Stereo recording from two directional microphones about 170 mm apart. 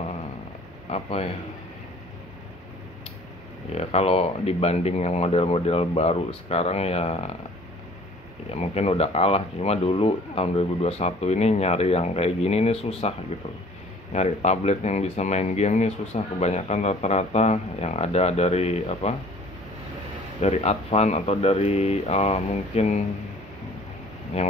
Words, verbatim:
apa ya ya kalau dibanding yang model-model baru sekarang ya ya mungkin udah kalah. Cuma dulu tahun dua ribu dua puluh satu ini nyari yang kayak gini nih susah gitu. Nyari tablet yang bisa main game nih susah. Kebanyakan rata-rata yang ada dari apa dari Advan atau dari uh, mungkin yang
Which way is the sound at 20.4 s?
40° left (ahead or behind).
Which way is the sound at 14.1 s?
40° left (ahead or behind).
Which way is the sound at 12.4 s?
40° left (ahead or behind).